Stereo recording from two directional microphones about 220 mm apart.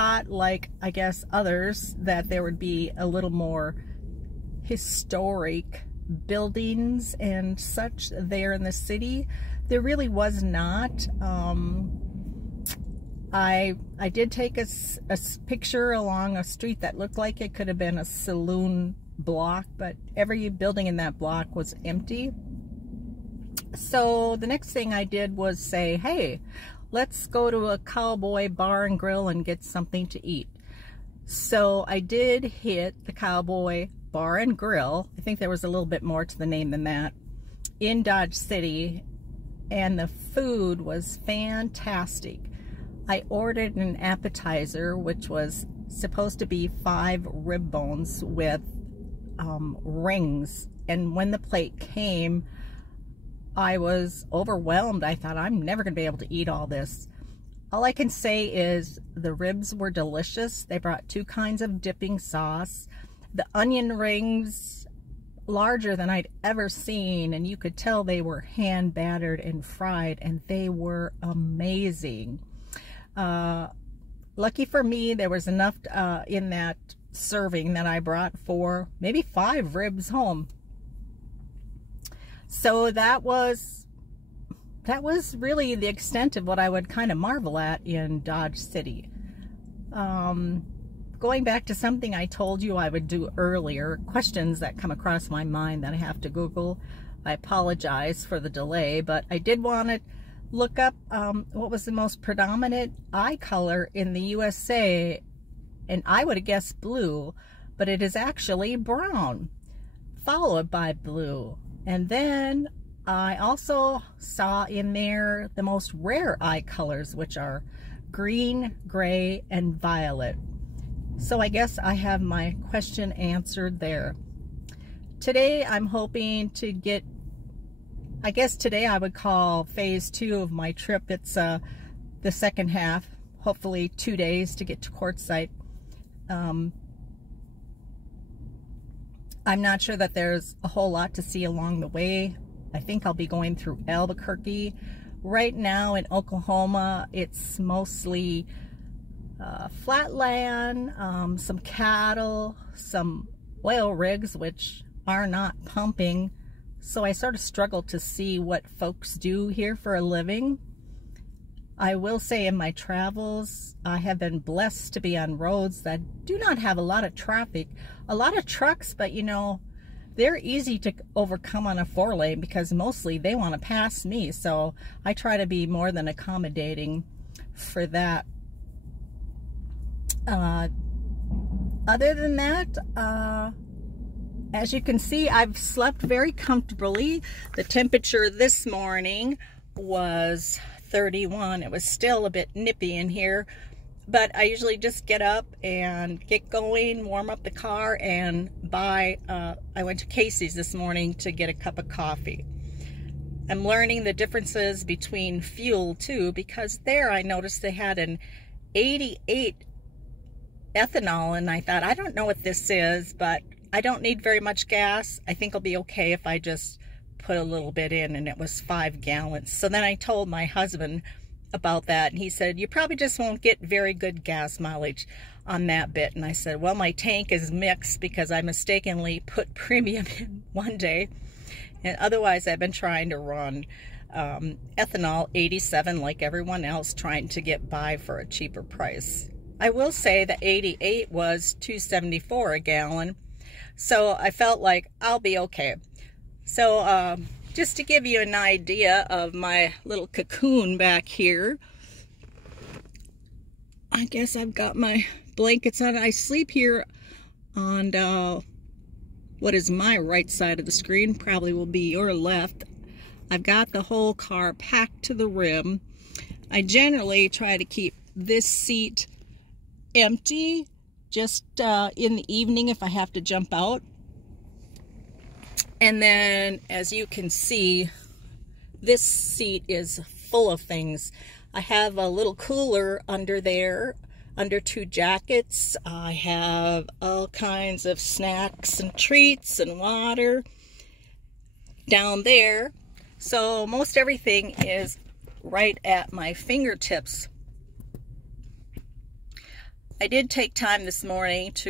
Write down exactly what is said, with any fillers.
thought, like I guess others, that there would be a little more historic buildings and such there in the city. There really was not. Um, I I did take a, a picture along a street that looked like it could have been a saloon block, but every building in that block was empty. So the next thing I did was say, hey, let's go to a Cowboy Bar and Grill and get something to eat. So I did hit the Cowboy Bar and Grill. I think there was a little bit more to the name than that, in Dodge City, and the food was fantastic. I ordered an appetizer, which was supposed to be five rib bones with um, rings, and when the plate came, I was overwhelmed. I thought, I'm never going to be able to eat all this. All I can say is the ribs were delicious. They brought two kinds of dipping sauce. The onion rings, larger than I'd ever seen, and you could tell they were hand battered and fried, and they were amazing. Uh, lucky for me, there was enough uh, in that serving that I brought for maybe five ribs home. So that was that was really the extent of what I would kind of marvel at in Dodge City. Um, going back to something I told you I would do earlier, questions that come across my mind that I have to Google. I apologize for the delay, but I did want to look up um, what was the most predominant eye color in the U S A, and I would have guessed blue, but it is actually brown, followed by blue. And then I also saw in there the most rare eye colors, which are green, gray, and violet. So I guess I have my question answered there. Today I'm hoping to get, I guess today I would call phase two of my trip. It's uh, the second half, hopefully two days to get to Quartzsite. Um, I'm not sure that there's a whole lot to see along the way. I think I'll be going through Albuquerque. Right now in Oklahoma, it's mostly uh, flat land, um, some cattle, some oil rigs, which are not pumping. So I sort of struggle to see what folks do here for a living. I will say in my travels, I have been blessed to be on roads that do not have a lot of traffic, a lot of trucks, but you know, they're easy to overcome on a four lane because mostly they want to pass me. So I try to be more than accommodating for that. Uh, other than that, uh, as you can see, I've slept very comfortably. The temperature this morning was thirty-one. It was still a bit nippy in here, but I usually just get up and get going, warm up the car, and buy, uh, I went to Casey's this morning to get a cup of coffee. I'm learning the differences between fuel too, because there I noticed they had an eighty-eight ethanol, and I thought, I don't know what this is, but I don't need very much gas. I think I'll be okay if I just put a little bit in, and it was five gallons. So then I told my husband about that, and he said, you probably just won't get very good gas mileage on that bit. And I said, well, my tank is mixed because I mistakenly put premium in one day, and otherwise I've been trying to run um, ethanol eighty-seven like everyone else, trying to get by for a cheaper price. I will say that eighty-eight was two seventy-four a gallon, so I felt like I'll be okay. So uh, just to give you an idea of my little cocoon back here, I guess I've got my blankets on. I sleep here on uh, what is my right side of the screen, probably will be your left. I've got the whole car packed to the rim. I generally try to keep this seat empty just uh, in the evening if I have to jump out. And then, as you can see, this seat is full of things. I have a little cooler under there, under two jackets. I have all kinds of snacks and treats and water down there. So most everything is right at my fingertips. I did take time this morning to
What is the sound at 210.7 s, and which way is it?
Speech, centre (ahead or behind).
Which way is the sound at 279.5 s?
20° left (ahead or behind).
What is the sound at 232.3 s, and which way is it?
Speech, centre (ahead or behind).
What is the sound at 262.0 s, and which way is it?
Speech, 50° left (ahead or behind).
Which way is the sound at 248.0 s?
10° left (ahead or behind).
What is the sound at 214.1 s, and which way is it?
Speech, centre (ahead or behind).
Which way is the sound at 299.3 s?
Centre (ahead or behind).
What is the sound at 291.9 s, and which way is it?
A woman's voice, 35° left (ahead or behind).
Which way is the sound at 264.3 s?
45° left (ahead or behind).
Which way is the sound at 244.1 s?
Centre (ahead or behind).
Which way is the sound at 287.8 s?
30° left (ahead or behind).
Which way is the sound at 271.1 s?
25° left (ahead or behind).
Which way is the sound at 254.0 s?
40° left (ahead or behind).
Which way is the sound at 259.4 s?
55° left (ahead or behind).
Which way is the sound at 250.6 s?
35° left (ahead or behind).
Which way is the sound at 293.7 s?
5° left (ahead or behind).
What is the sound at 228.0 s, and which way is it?
Speech, centre (ahead or behind).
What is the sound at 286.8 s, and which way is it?
Speech, 55° left (ahead or behind).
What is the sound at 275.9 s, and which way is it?
Speech, 20° left (ahead or behind).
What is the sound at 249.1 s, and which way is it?
Speech, 20° left (ahead or behind).